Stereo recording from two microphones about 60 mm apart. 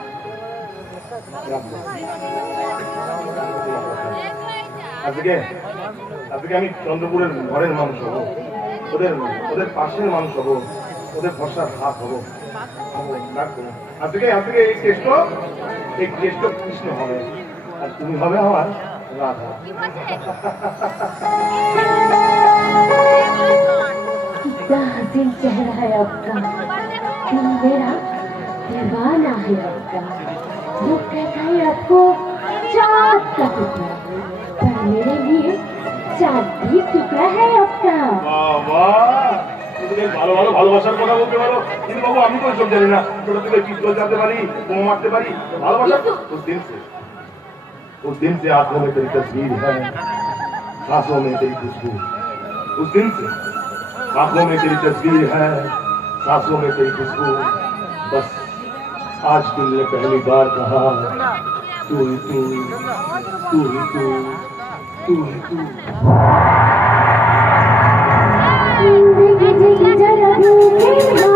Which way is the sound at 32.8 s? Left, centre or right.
Left.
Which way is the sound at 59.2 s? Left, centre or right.
Left.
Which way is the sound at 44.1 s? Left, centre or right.
Left.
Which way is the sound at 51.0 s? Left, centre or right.
Left.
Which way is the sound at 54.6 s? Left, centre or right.
Left.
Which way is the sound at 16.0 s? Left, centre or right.
Left.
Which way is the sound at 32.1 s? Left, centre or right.
Left.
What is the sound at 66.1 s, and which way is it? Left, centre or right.
Gong, left.